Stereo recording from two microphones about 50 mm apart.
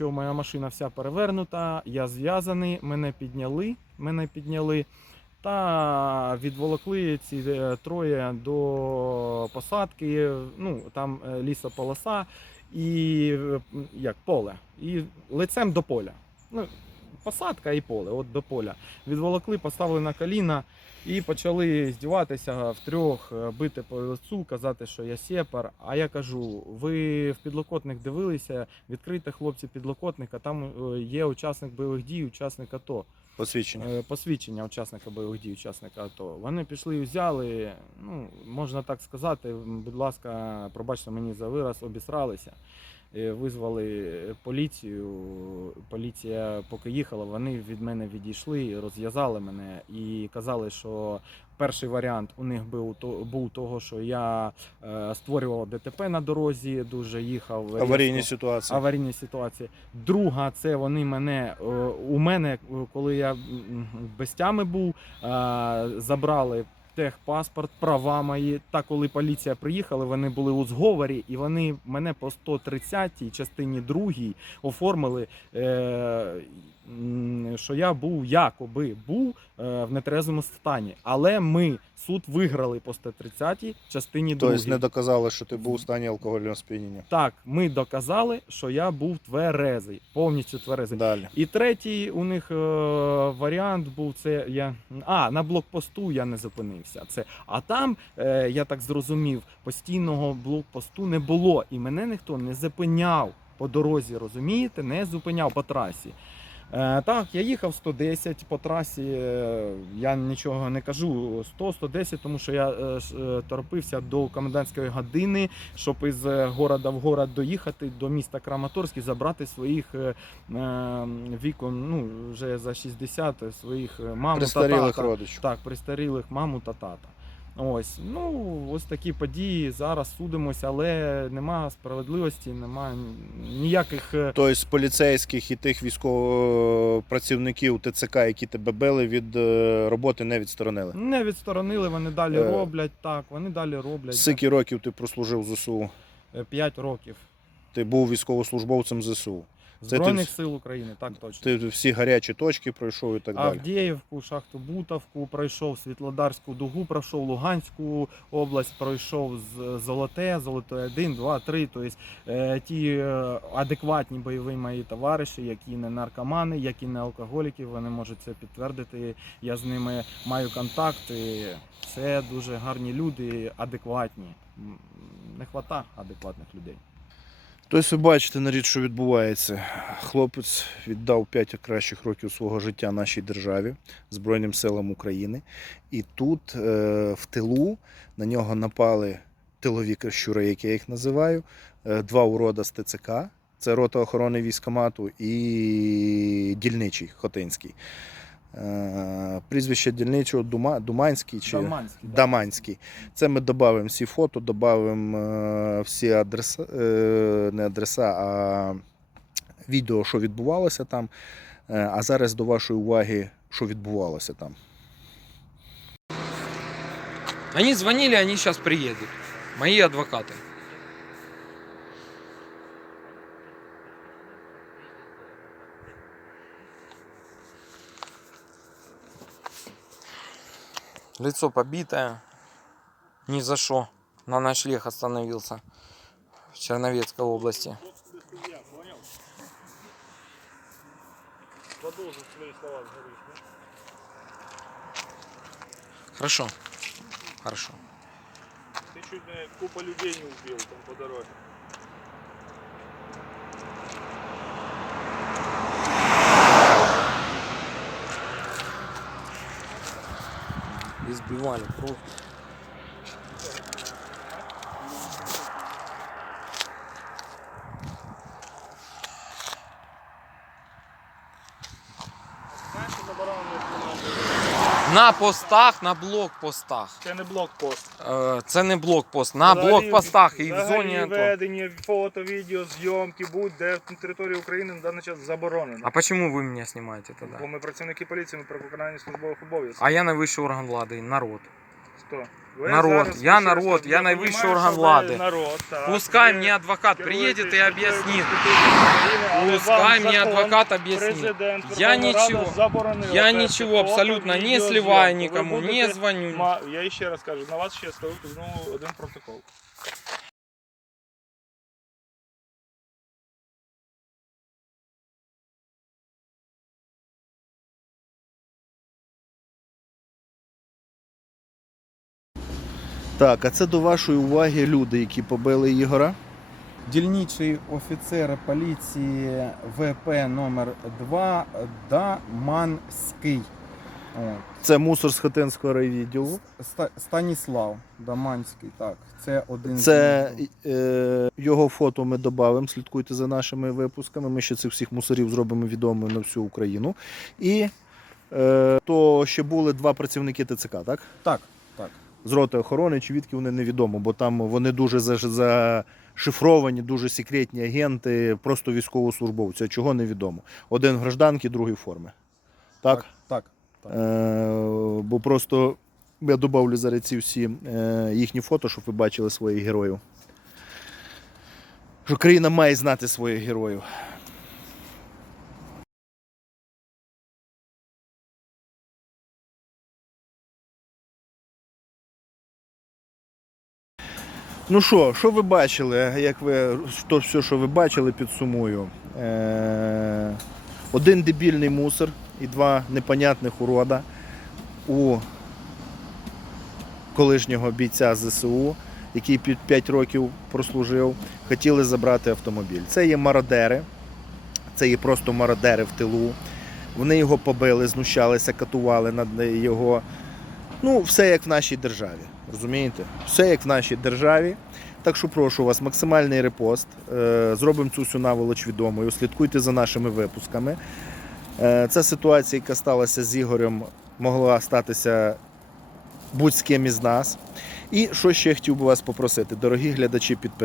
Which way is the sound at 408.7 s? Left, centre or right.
Right.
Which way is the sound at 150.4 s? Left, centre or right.
Right.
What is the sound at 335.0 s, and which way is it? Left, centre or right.
Speech, right.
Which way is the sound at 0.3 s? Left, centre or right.
Right.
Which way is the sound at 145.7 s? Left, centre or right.
Right.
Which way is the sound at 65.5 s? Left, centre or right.
Centre.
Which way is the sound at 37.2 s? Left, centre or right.
Centre.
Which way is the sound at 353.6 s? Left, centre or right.
Right.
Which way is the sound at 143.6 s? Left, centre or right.
Right.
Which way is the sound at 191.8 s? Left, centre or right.
Right.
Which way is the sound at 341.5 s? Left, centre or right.
Right.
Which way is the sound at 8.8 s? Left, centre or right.
Right.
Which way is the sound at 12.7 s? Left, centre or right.
Right.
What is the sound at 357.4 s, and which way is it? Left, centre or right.
A man's voice, right.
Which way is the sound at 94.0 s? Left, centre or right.
Right.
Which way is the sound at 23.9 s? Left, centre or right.
Right.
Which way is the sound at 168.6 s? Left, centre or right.
Right.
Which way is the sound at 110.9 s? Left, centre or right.
Right.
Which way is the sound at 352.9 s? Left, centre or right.
Right.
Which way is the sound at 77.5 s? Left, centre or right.
Right.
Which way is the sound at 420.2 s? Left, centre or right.
Centre.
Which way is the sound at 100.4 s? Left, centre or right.
Right.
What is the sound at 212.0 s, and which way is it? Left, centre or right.
Speech, right.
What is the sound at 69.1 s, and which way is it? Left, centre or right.
Speech, right.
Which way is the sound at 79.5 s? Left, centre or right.
Right.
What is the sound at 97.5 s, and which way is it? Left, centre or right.
Speech, right.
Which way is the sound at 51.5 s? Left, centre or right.
Right.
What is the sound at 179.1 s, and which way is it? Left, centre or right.
Speech, right.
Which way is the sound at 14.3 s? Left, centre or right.
Right.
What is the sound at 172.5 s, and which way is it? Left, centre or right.
Speech, right.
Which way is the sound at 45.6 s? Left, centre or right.
Right.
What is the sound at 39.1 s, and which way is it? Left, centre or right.
Speech, right.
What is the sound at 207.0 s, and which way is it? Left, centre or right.
Speech, right.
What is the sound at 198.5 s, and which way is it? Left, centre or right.
Speech, right.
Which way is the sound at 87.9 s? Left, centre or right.
Right.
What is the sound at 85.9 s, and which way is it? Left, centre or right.
Speech, right.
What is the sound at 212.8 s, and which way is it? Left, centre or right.
Speech, right.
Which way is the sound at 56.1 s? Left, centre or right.
Right.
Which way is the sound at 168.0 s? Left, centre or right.
Right.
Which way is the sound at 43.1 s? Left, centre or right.
Right.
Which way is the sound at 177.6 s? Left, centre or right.
Right.